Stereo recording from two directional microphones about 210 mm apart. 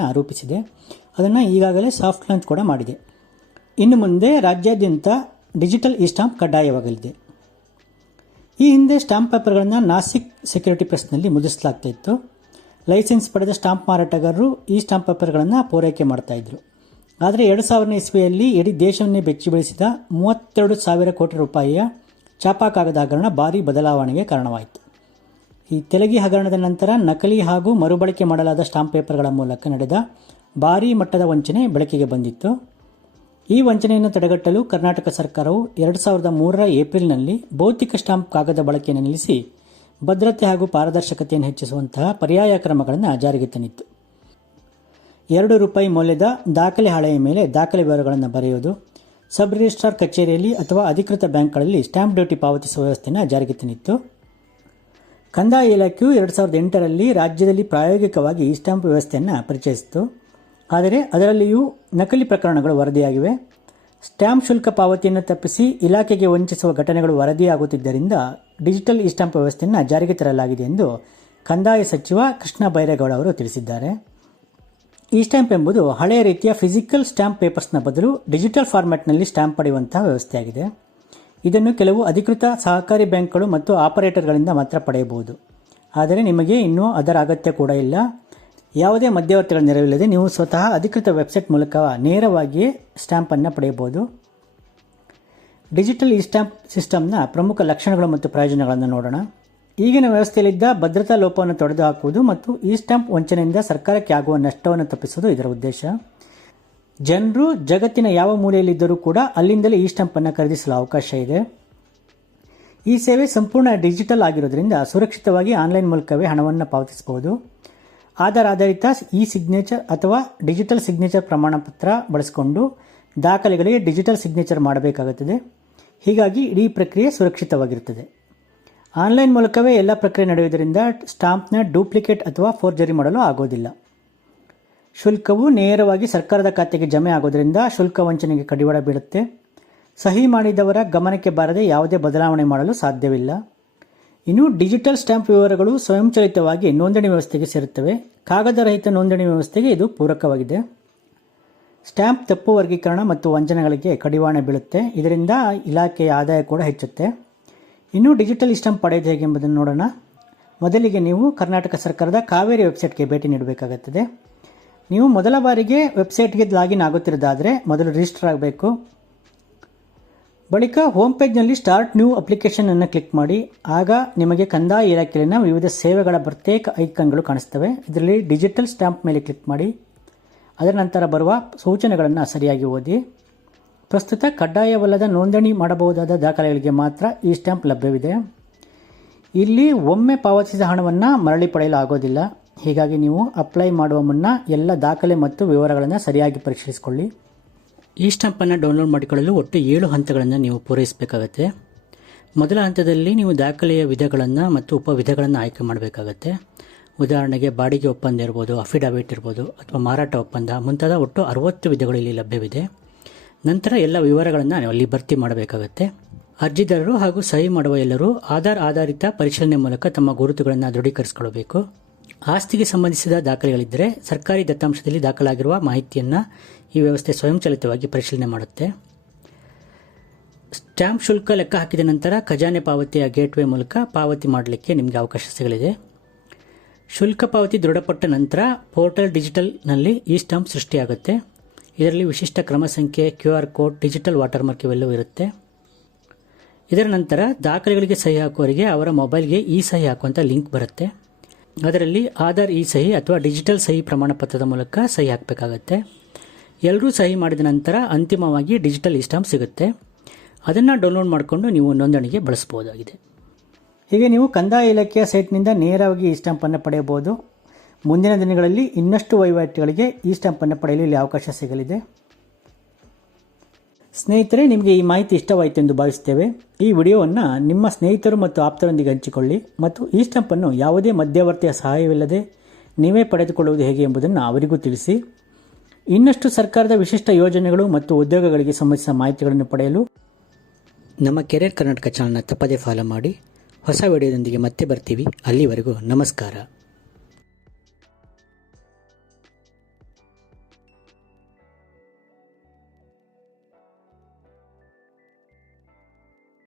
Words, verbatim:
ರೂಪಿಸಿದೆ. ಅದನ್ನು ಈಗಾಗಲೇ ಸಾಫ್ಟ್ ಲಾಂಚ್ ಕೂಡ ಮಾಡಿದೆ. ಇನ್ನು ಮುಂದೆ ರಾಜ್ಯಾದ್ಯಂತ ಡಿಜಿಟಲ್ ಇ ಸ್ಟಾಂಪ್ ಕಡ್ಡಾಯವಾಗಲಿದೆ. ಈ ಹಿಂದೆ ಸ್ಟಾಂಪ್ ಪೇಪರ್ಗಳನ್ನು ನಾಸಿಕ್ ಸೆಕ್ಯೂರಿಟಿ ಪ್ರೆಸ್ನಲ್ಲಿ ಮುದ್ರಿಸಲಾಗ್ತಾ ಇತ್ತು. ಲೈಸೆನ್ಸ್ ಪಡೆದ ಸ್ಟಾಂಪ್ ಮಾರಾಟಗಾರರು ಈ ಸ್ಟಾಂಪ್ ಪೇಪರ್ಗಳನ್ನು ಪೂರೈಕೆ ಮಾಡ್ತಾಯಿದ್ರು. ಆದರೆ ಎರಡು ಸಾವಿರನೇ ಇಸ್ವಿಯಲ್ಲಿ ಇಡೀ ದೇಶವನ್ನೇ ಬೆಚ್ಚಿ ಬೀಳಿಸಿದ ಮೂವತ್ತೆರಡು ಸಾವಿರ ಕೋಟಿ ರೂಪಾಯಿಯ ಛಾಪಾ ಕಾಗದ ಹಗರಣ ಭಾರೀ ಬದಲಾವಣೆಗೆ ಕಾರಣವಾಯಿತು. ಈ ತೆಲಗಿ ಹಗರಣದ ನಂತರ ನಕಲಿ ಹಾಗೂ ಮರುಬಳಕೆ ಮಾಡಲಾದ ಸ್ಟಾಂಪ್ ಪೇಪರ್ಗಳ ಮೂಲಕ ನಡೆದ ಭಾರೀ ಮಟ್ಟದ ವಂಚನೆ ಬೆಳಕಿಗೆ ಬಂದಿತ್ತು. ಈ ವಂಚನೆಯನ್ನು ತಡೆಗಟ್ಟಲು ಕರ್ನಾಟಕ ಸರ್ಕಾರವು ಎರಡು ಸಾವಿರದ ಮೂರರ ಏಪ್ರಿಲ್ನಲ್ಲಿ ಭೌತಿಕ ಸ್ಟಾಂಪ್ ಕಾಗದ ಬಳಕೆಯನ್ನು ನಿಲ್ಲಿಸಿ ಭದ್ರತೆ ಹಾಗೂ ಪಾರದರ್ಶಕತೆಯನ್ನು ಹೆಚ್ಚಿಸುವಂತಹ ಪರ್ಯಾಯ ಕ್ರಮಗಳನ್ನು ಜಾರಿಗೆ ತಂದಿತ್ತು. ಎರಡು ರೂಪಾಯಿ ಮೌಲ್ಯದ ದಾಖಲೆ ಹಾಳೆಯ ಮೇಲೆ ದಾಖಲೆ ವಿವರಗಳನ್ನು ಬರೆಯುವುದು, ಸಬ್ ರಿಜಿಸ್ಟ್ರಾರ್ ಕಚೇರಿಯಲ್ಲಿ ಅಥವಾ ಅಧಿಕೃತ ಬ್ಯಾಂಕ್ಗಳಲ್ಲಿ ಸ್ಟಾಂಪ್ ಡ್ಯೂಟಿ ಪಾವತಿಸುವ ವ್ಯವಸ್ಥೆಯನ್ನು ಜಾರಿಗೆ ತಂದಿತ್ತು. ಕಂದಾಯ ಇಲಾಖೆಯು ಎರಡು ಸಾವಿರದ ಎಂಟರಲ್ಲಿ ರಾಜ್ಯದಲ್ಲಿ ಪ್ರಾಯೋಗಿಕವಾಗಿ ಈ ಸ್ಟಾಂಪ್ ವ್ಯವಸ್ಥೆಯನ್ನು ಪರಿಚಯಿಸಿತು. ಆದರೆ ಅದರಲ್ಲಿಯೂ ನಕಲಿ ಪ್ರಕರಣಗಳು ವರದಿಯಾಗಿವೆ. ಸ್ಟ್ಯಾಂಪ್ ಶುಲ್ಕ ಪಾವತಿಯನ್ನು ತಪ್ಪಿಸಿ ಇಲಾಖೆಗೆ ವಂಚಿಸುವ ಘಟನೆಗಳು ವರದಿಯಾಗುತ್ತಿದ್ದರಿಂದ ಡಿಜಿಟಲ್ ಇ ಸ್ಟಾಂಪ್ ವ್ಯವಸ್ಥೆಯನ್ನು ಜಾರಿಗೆ ತರಲಾಗಿದೆ ಎಂದು ಕಂದಾಯ ಸಚಿವ ಕೃಷ್ಣ ಬೈರೇಗೌಡ ಅವರು ತಿಳಿಸಿದ್ದಾರೆ. ಇ ಸ್ಟ್ಯಾಂಪ್ ಎಂಬುದು ಹಳೆಯ ರೀತಿಯ ಫಿಸಿಕಲ್ ಸ್ಟ್ಯಾಂಪ್ ಪೇಪರ್ಸ್ನ ಬದಲು ಡಿಜಿಟಲ್ ಫಾರ್ಮ್ಯಾಟ್ನಲ್ಲಿ ಸ್ಟ್ಯಾಂಪ್ ಪಡೆಯುವಂತಹ ವ್ಯವಸ್ಥೆಯಾಗಿದೆ. ಇದನ್ನು ಕೆಲವು ಅಧಿಕೃತ ಸಹಕಾರಿ ಬ್ಯಾಂಕ್ಗಳು ಮತ್ತು ಆಪರೇಟರ್ಗಳಿಂದ ಮಾತ್ರ ಪಡೆಯಬಹುದು. ಆದರೆ ನಿಮಗೆ ಇನ್ನೂ ಅದರ ಅಗತ್ಯ ಕೂಡ ಇಲ್ಲ. ಯಾವುದೇ ಮಧ್ಯವರ್ತಿಗಳ ನೆರವಿಲ್ಲದೆ ನೀವು ಸ್ವತಃ ಅಧಿಕೃತ ವೆಬ್ಸೈಟ್ ಮೂಲಕ ನೇರವಾಗಿಯೇ ಸ್ಟ್ಯಾಂಪನ್ನು ಪಡೆಯಬಹುದು. ಡಿಜಿಟಲ್ ಇ ಸ್ಟ್ಯಾಂಪ್ ಸಿಸ್ಟಮ್ನ ಪ್ರಮುಖ ಲಕ್ಷಣಗಳು ಮತ್ತು ಪ್ರಯೋಜನಗಳನ್ನು ನೋಡೋಣ. ಈಗಿನ ವ್ಯವಸ್ಥೆಯಲ್ಲಿದ್ದ ಭದ್ರತಾ ಲೋಪವನ್ನು ತೊಡೆದುಹಾಕುವುದು ಮತ್ತು ಈ ಸ್ಟ್ಯಾಂಪ್ ವಂಚನೆಯಿಂದ ಸರ್ಕಾರಕ್ಕೆ ಆಗುವ ನಷ್ಟವನ್ನು ತಪ್ಪಿಸುವುದು ಇದರ ಉದ್ದೇಶ. ಜನರು ಜಗತ್ತಿನ ಯಾವ ಮೂಲೆಯಲ್ಲಿದ್ದರೂ ಕೂಡ ಅಲ್ಲಿಂದಲೇ ಈ ಸ್ಟ್ಯಾಂಪನ್ನು ಖರೀದಿಸಲು ಅವಕಾಶ ಇದೆ. ಈ ಸೇವೆ ಸಂಪೂರ್ಣ ಡಿಜಿಟಲ್ ಆಗಿರೋದ್ರಿಂದ ಸುರಕ್ಷಿತವಾಗಿ ಆನ್ಲೈನ್ ಮೂಲಕವೇ ಹಣವನ್ನು ಪಾವತಿಸಬಹುದು. ಆಧಾರ್ ಆಧಾರಿತ ಇ ಸಿಗ್ನೇಚರ್ ಅಥವಾ ಡಿಜಿಟಲ್ ಸಿಗ್ನೇಚರ್ ಪ್ರಮಾಣ ಪತ್ರ ಬಳಸಿಕೊಂಡು ದಾಖಲೆಗಳಿಗೆ ಡಿಜಿಟಲ್ ಸಿಗ್ನೇಚರ್ ಮಾಡಬೇಕಾಗುತ್ತದೆ. ಹೀಗಾಗಿ ಇಡೀ ಪ್ರಕ್ರಿಯೆ ಸುರಕ್ಷಿತವಾಗಿರುತ್ತದೆ. ಆನ್ಲೈನ್ ಮೂಲಕವೇ ಎಲ್ಲ ಪ್ರಕ್ರಿಯೆ ನಡೆಯುವುದರಿಂದ ಸ್ಟಾಂಪ್ನ ಡೂಪ್ಲಿಕೇಟ್ ಅಥವಾ ಫೋರ್ಜರಿ ಮಾಡಲು ಆಗೋದಿಲ್ಲ. ಶುಲ್ಕವು ನೇರವಾಗಿ ಸರ್ಕಾರದ ಖಾತೆಗೆ ಜಮೆ ಆಗೋದ್ರಿಂದ ಶುಲ್ಕ ವಂಚನೆಗೆ ಕಡಿವಾಣ ಬೀಳುತ್ತೆ. ಸಹಿ ಮಾಡಿದವರ ಗಮನಕ್ಕೆ ಬಾರದೆ ಯಾವುದೇ ಬದಲಾವಣೆ ಮಾಡಲು ಸಾಧ್ಯವಿಲ್ಲ. ಇನ್ನು ಡಿಜಿಟಲ್ ಸ್ಟ್ಯಾಂಪ್ ವಿವರಗಳು ಸ್ವಯಂಚಾಲಿತವಾಗಿ ನೋಂದಣಿ ವ್ಯವಸ್ಥೆಗೆ ಸೇರುತ್ತವೆ. ಕಾಗದರಹಿತ ನೋಂದಣಿ ವ್ಯವಸ್ಥೆಗೆ ಇದು ಪೂರಕವಾಗಿದೆ. ಸ್ಟ್ಯಾಂಪ್ ತಪ್ಪು ವರ್ಗೀಕರಣ ಮತ್ತು ವಂಚನೆಗಳಿಗೆ ಕಡಿವಾಣ ಬೀಳುತ್ತೆ. ಇದರಿಂದ ಇಲಾಖೆಯ ಆದಾಯ ಕೂಡ ಹೆಚ್ಚುತ್ತೆ. ಇನ್ನು ಡಿಜಿಟಲ್ ಇ ಸ್ಟಾಂಪ್ ಪಡೆಯೋದು ಹೇಗೆ ಎಂಬುದನ್ನು ನೋಡೋಣ. ಮೊದಲಿಗೆ ನೀವು ಕರ್ನಾಟಕ ಸರ್ಕಾರದ ಕಾವೇರಿ ವೆಬ್ಸೈಟ್ಗೆ ಭೇಟಿ ನೀಡಬೇಕಾಗುತ್ತದೆ. ನೀವು ಮೊದಲ ಬಾರಿಗೆ ವೆಬ್ಸೈಟ್ಗೆ ಲಾಗಿನ್ ಆಗುತ್ತಿರೋದಾದರೆ ಮೊದಲು ರಿಜಿಸ್ಟರ್ ಆಗಬೇಕು. ಬಳಿಕ ಹೋಮ್ ಪೇಜ್ನಲ್ಲಿ ಸ್ಟಾರ್ಟ್ ನ್ಯೂ ಅಪ್ಲಿಕೇಶನ್ ಅನ್ನು ಕ್ಲಿಕ್ ಮಾಡಿ. ಆಗ ನಿಮಗೆ ಕಂದಾಯ ಇಲಾಖೆಯಲ್ಲಿನ ವಿವಿಧ ಸೇವೆಗಳ ಪ್ರತ್ಯೇಕ ಐಕಾನ್ಗಳು ಕಾಣಿಸ್ತವೆ. ಇದರಲ್ಲಿ ಡಿಜಿಟಲ್ ಸ್ಟ್ಯಾಂಪ್ ಮೇಲೆ ಕ್ಲಿಕ್ ಮಾಡಿ. ಅದರ ನಂತರ ಬರುವ ಸೂಚನೆಗಳನ್ನು ಸರಿಯಾಗಿ ಓದಿ. ಪ್ರಸ್ತುತ ಕಡ್ಡಾಯವಲ್ಲದ ನೋಂದಣಿ ಮಾಡಬಹುದಾದ ದಾಖಲೆಗಳಿಗೆ ಮಾತ್ರ ಈ ಸ್ಟ್ಯಾಂಪ್ ಲಭ್ಯವಿದೆ. ಇಲ್ಲಿ ಒಮ್ಮೆ ಪಾವತಿಸಿದ ಹಣವನ್ನು ಮರಳಿ ಪಡೆಯಲು ಆಗೋದಿಲ್ಲ. ಹೀಗಾಗಿ ನೀವು ಅಪ್ಲೈ ಮಾಡುವ ಮುನ್ನ ಎಲ್ಲ ದಾಖಲೆ ಮತ್ತು ವಿವರಗಳನ್ನು ಸರಿಯಾಗಿ ಪರಿಶೀಲಿಸಿಕೊಳ್ಳಿ. ಈ ಸ್ಟ್ಯಾಂಪನ್ನು ಡೌನ್ಲೋಡ್ ಮಾಡಿಕೊಳ್ಳಲು ಒಟ್ಟು ಏಳು ಹಂತಗಳನ್ನು ನೀವು ಪೂರೈಸಬೇಕಾಗತ್ತೆ. ಮೊದಲ ಹಂತದಲ್ಲಿ ನೀವು ದಾಖಲೆಯ ವಿಧಗಳನ್ನು ಮತ್ತು ಉಪವಿಧಗಳನ್ನು ಆಯ್ಕೆ ಮಾಡಬೇಕಾಗತ್ತೆ. ಉದಾಹರಣೆಗೆ ಬಾಡಿಗೆ ಒಪ್ಪಂದ ಇರ್ಬೋದು, ಅಫಿಡವಿಟ್ ಇರ್ಬೋದು, ಅಥವಾ ಮಾರಾಟ ಒಪ್ಪಂದ ಮುಂತಾದ ಒಟ್ಟು ಅರವತ್ತು ವಿಧಗಳು ಇಲ್ಲಿ ಲಭ್ಯವಿದೆ. ನಂತರ ಎಲ್ಲ ವಿವರಗಳನ್ನು ಅಲ್ಲಿ ಭರ್ತಿ ಮಾಡಬೇಕಾಗತ್ತೆ. ಅರ್ಜಿದಾರರು ಹಾಗೂ ಸಹಿ ಮಾಡುವ ಎಲ್ಲರೂ ಆಧಾರ್ ಆಧಾರಿತ ಪರಿಶೀಲನೆ ಮೂಲಕ ತಮ್ಮ ಗುರುತುಗಳನ್ನು ದೃಢೀಕರಿಸಿಕೊಳ್ಳಬೇಕು. ಆಸ್ತಿಗೆ ಸಂಬಂಧಿಸಿದ ದಾಖಲೆಗಳಿದ್ದರೆ ಸರ್ಕಾರಿ ದತ್ತಾಂಶದಲ್ಲಿ ದಾಖಲಾಗಿರುವ ಮಾಹಿತಿಯನ್ನು ಈ ವ್ಯವಸ್ಥೆ ಸ್ವಯಂಚಾಲಿತವಾಗಿ ಪರಿಶೀಲನೆ ಮಾಡುತ್ತೆ. ಸ್ಟ್ಯಾಂಪ್ ಶುಲ್ಕ ಲೆಕ್ಕ ಹಾಕಿದ ನಂತರ ಖಜಾನೆ ಪಾವತಿಯ ಗೇಟ್ವೇ ಮೂಲಕ ಪಾವತಿ ಮಾಡಲಿಕ್ಕೆ ನಿಮಗೆ ಅವಕಾಶ ಸಿಗಲಿದೆ. ಶುಲ್ಕ ಪಾವತಿ ದೃಢಪಟ್ಟ ನಂತರ ಪೋರ್ಟಲ್ ಡಿಜಿಟಲ್ನಲ್ಲಿ ಈ ಸ್ಟ್ಯಾಂಪ್ ಸೃಷ್ಟಿಯಾಗುತ್ತೆ. ಇದರಲ್ಲಿ ವಿಶಿಷ್ಟ ಕ್ರಮ ಸಂಖ್ಯೆ, ಕ್ಯೂ ಆರ್ ಕೋಡ್, ಡಿಜಿಟಲ್ ವಾಟರ್ಮಾರ್ಕ್ ಇವೆಲ್ಲವೂ ಇರುತ್ತೆ. ಇದರ ನಂತರ ದಾಖಲೆಗಳಿಗೆ ಸಹಿ ಹಾಕುವವರಿಗೆ ಅವರ ಮೊಬೈಲ್ಗೆ ಇ ಸಹಿ ಹಾಕುವಂಥ ಲಿಂಕ್ ಬರುತ್ತೆ. ಅದರಲ್ಲಿ ಆಧಾರ್ ಇ ಸಹಿ ಅಥವಾ ಡಿಜಿಟಲ್ ಸಹಿ ಪ್ರಮಾಣ ಪತ್ರದ ಮೂಲಕ ಸಹಿ ಹಾಕಬೇಕಾಗತ್ತೆ. ಎಲ್ಲರೂ ಸಹಿ ಮಾಡಿದ ನಂತರ ಅಂತಿಮವಾಗಿ ಡಿಜಿಟಲ್ ಇ ಸ್ಟ್ಯಾಂಪ್ ಸಿಗುತ್ತೆ. ಅದನ್ನು ಡೌನ್ಲೋಡ್ ಮಾಡಿಕೊಂಡು ನೀವು ನೋಂದಣಿಗೆ ಬಳಸಬಹುದಾಗಿದೆ. ಹೀಗೆ ನೀವು ಕಂದಾಯ ಇಲಾಖೆಯ ಸೈಟ್ನಿಂದ ನೇರವಾಗಿ ಈ ಸ್ಟ್ಯಾಂಪನ್ನು ಪಡೆಯಬಹುದು. ಮುಂದಿನ ದಿನಗಳಲ್ಲಿ ಇನ್ನಷ್ಟು ವಹಿವಾಟುಗಳಿಗೆ ಈ ಸ್ಟ್ಯಾಂಪನ್ನು ಪಡೆಯಲು ಇಲ್ಲಿ ಅವಕಾಶ ಸಿಗಲಿದೆ. ಸ್ನೇಹಿತರೆ, ನಿಮಗೆ ಈ ಮಾಹಿತಿ ಇಷ್ಟವಾಯಿತು ಎಂದು ಭಾವಿಸುತ್ತೇವೆ. ಈ ವಿಡಿಯೋವನ್ನು ನಿಮ್ಮ ಸ್ನೇಹಿತರು ಮತ್ತು ಆಪ್ತರೊಂದಿಗೆ ಹಂಚಿಕೊಳ್ಳಿ ಮತ್ತು ಈ ಸ್ಟ್ಯಾಂಪನ್ನು ಯಾವುದೇ ಮಧ್ಯವರ್ತಿಯ ಸಹಾಯವಿಲ್ಲದೆ ನೀವೇ ಪಡೆದುಕೊಳ್ಳುವುದು ಹೇಗೆ ಎಂಬುದನ್ನು ಅವರಿಗೂ ತಿಳಿಸಿ. ಇನ್ನಷ್ಟು ಸರ್ಕಾರದ ವಿಶಿಷ್ಟ ಯೋಜನೆಗಳು ಮತ್ತು ಉದ್ಯೋಗಗಳಿಗೆ ಸಂಬಂಧಿಸಿದ ಮಾಹಿತಿಗಳನ್ನು ಪಡೆಯಲು ನಮ್ಮ ಕೆರಿಯರ್ ಕರ್ನಾಟಕ ಚಾನಲ್ನ ತಪ್ಪದೇ ಫಾಲೋ ಮಾಡಿ. ಹೊಸ ವಿಡಿಯೋದೊಂದಿಗೆ ಮತ್ತೆ ಬರ್ತೀವಿ. ಅಲ್ಲಿವರೆಗೂ ನಮಸ್ಕಾರ.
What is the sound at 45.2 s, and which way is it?
Speech, 30° left (ahead or behind).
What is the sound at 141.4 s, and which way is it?
Speech, 15° left (ahead or behind).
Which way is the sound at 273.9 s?
35° left (ahead or behind).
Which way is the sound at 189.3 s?
15° left (ahead or behind).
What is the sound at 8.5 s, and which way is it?
Speech, 30° left (ahead or behind).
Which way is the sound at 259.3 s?
50° left (ahead or behind).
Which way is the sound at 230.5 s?
45° left (ahead or behind).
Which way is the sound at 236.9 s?
45° left (ahead or behind).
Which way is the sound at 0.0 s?
30° left (ahead or behind).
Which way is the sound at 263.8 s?
15° left (ahead or behind).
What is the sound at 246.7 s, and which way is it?
Speech, 45° left (ahead or behind).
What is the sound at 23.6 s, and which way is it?
Speech, 30° left (ahead or behind).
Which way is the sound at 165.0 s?
15° left (ahead or behind).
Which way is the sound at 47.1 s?
30° left (ahead or behind).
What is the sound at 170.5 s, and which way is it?
Speech, 15° left (ahead or behind).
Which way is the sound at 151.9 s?
20° left (ahead or behind).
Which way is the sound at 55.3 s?
25° left (ahead or behind).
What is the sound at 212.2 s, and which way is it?
Speech, 45° left (ahead or behind).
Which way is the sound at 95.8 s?
20° left (ahead or behind).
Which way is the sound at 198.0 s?
45° left (ahead or behind).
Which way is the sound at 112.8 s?
15° left (ahead or behind).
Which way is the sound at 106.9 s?
15° left (ahead or behind).